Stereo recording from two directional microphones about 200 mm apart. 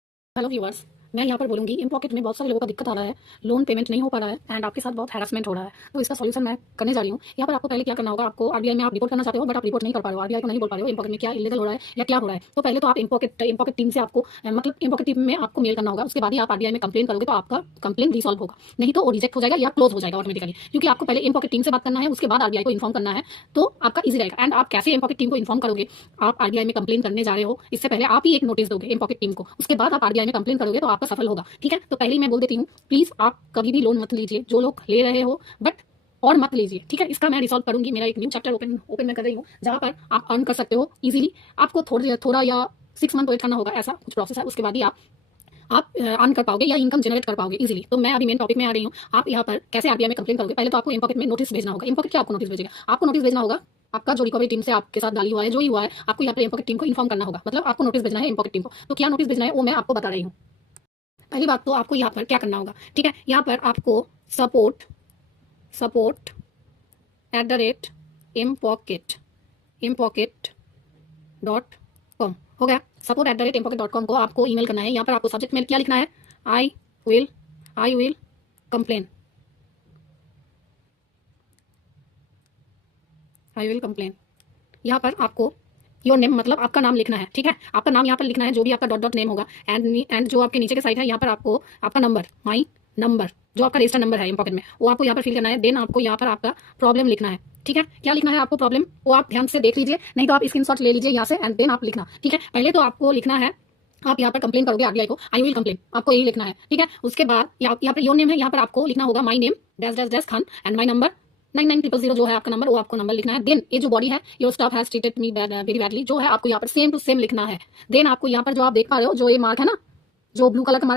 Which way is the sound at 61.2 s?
20° left (ahead or behind).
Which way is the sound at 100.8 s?
20° left (ahead or behind).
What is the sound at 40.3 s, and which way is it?
A woman's voice, 25° left (ahead or behind).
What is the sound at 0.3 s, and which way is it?
Speech, 25° left (ahead or behind).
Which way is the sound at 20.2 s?
30° left (ahead or behind).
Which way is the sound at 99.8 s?
10° left (ahead or behind).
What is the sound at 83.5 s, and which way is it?
Speech, 40° left (ahead or behind).